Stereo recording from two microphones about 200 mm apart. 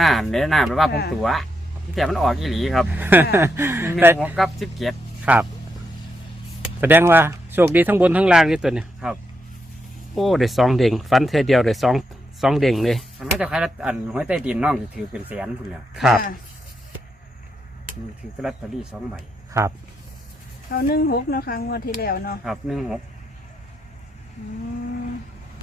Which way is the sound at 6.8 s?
10° right (ahead or behind).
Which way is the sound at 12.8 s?
Centre (ahead or behind).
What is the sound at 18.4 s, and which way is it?
Speech, 5° right (ahead or behind).